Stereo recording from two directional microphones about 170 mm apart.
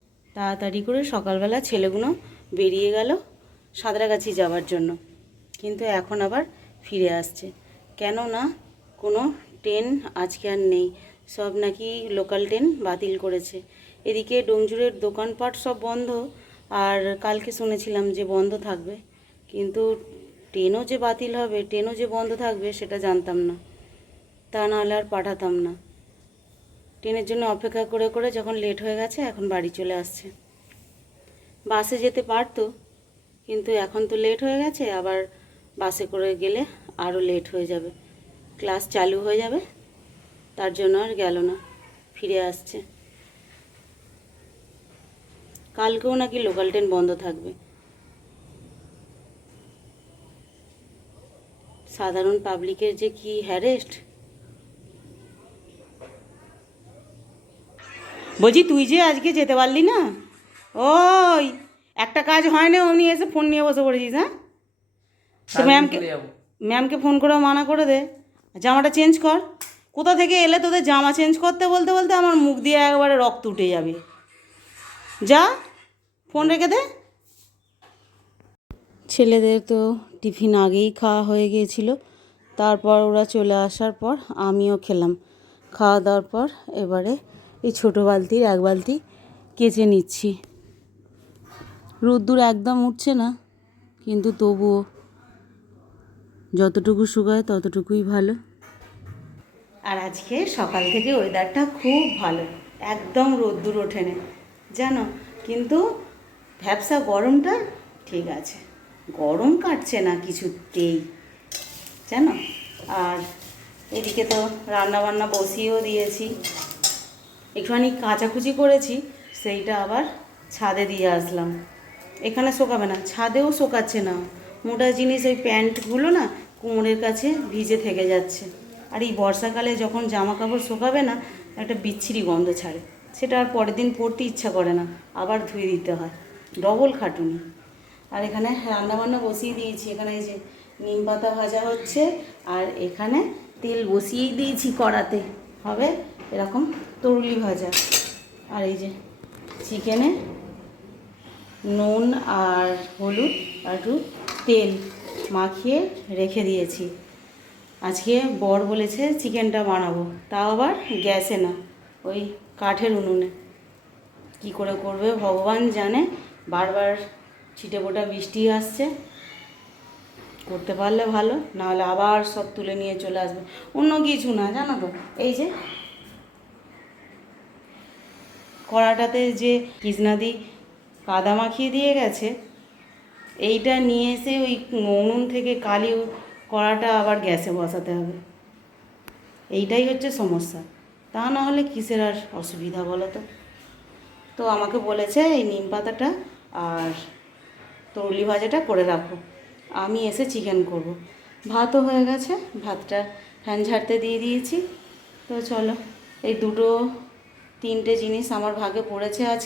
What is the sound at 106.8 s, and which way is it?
Speech, 5° right (ahead or behind).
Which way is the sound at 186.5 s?
Centre (ahead or behind).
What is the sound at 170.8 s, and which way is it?
Speech, 5° right (ahead or behind).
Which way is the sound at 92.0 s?
25° left (ahead or behind).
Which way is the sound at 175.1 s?
20° left (ahead or behind).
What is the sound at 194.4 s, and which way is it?
A woman's voice, centre (ahead or behind).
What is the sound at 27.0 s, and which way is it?
Speech, 10° right (ahead or behind).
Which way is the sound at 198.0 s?
Centre (ahead or behind).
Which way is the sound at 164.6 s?
5° right (ahead or behind).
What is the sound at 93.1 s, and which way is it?
Speech, 25° left (ahead or behind).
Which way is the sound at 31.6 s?
10° right (ahead or behind).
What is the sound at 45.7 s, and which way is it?
Speech, 10° right (ahead or behind).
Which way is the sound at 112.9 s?
5° right (ahead or behind).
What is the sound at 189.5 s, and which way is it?
A woman's voice, centre (ahead or behind).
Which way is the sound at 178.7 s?
Centre (ahead or behind).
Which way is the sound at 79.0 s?
30° left (ahead or behind).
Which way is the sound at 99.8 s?
5° right (ahead or behind).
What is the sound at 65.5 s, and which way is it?
A woman's voice, 5° right (ahead or behind).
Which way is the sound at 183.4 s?
Centre (ahead or behind).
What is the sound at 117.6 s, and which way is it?
A woman's voice, 10° right (ahead or behind).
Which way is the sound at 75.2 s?
Centre (ahead or behind).